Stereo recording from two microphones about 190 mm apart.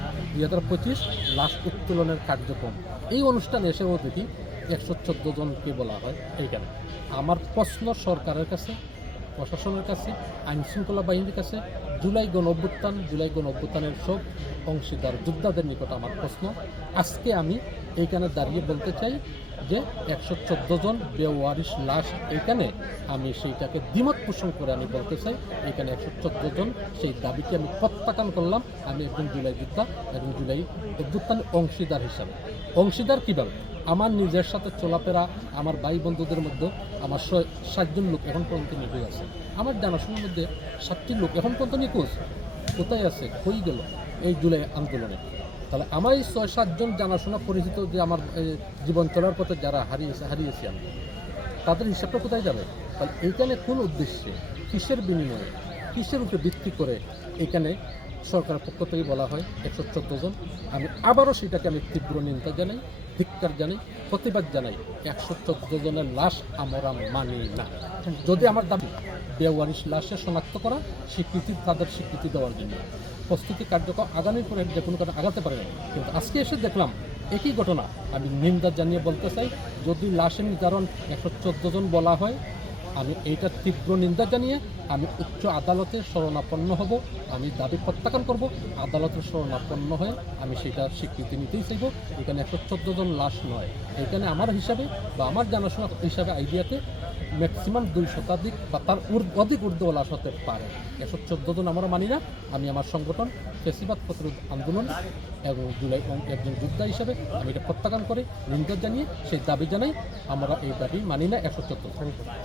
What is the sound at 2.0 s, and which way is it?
Speech, 20° right (ahead or behind).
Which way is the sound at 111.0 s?
25° right (ahead or behind).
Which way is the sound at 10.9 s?
25° right (ahead or behind).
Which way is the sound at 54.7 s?
20° right (ahead or behind).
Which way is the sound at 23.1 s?
25° right (ahead or behind).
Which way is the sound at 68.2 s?
25° right (ahead or behind).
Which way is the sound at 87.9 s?
30° right (ahead or behind).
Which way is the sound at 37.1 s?
25° right (ahead or behind).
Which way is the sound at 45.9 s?
25° right (ahead or behind).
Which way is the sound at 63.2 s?
25° right (ahead or behind).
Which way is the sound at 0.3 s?
20° right (ahead or behind).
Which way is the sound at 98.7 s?
30° right (ahead or behind).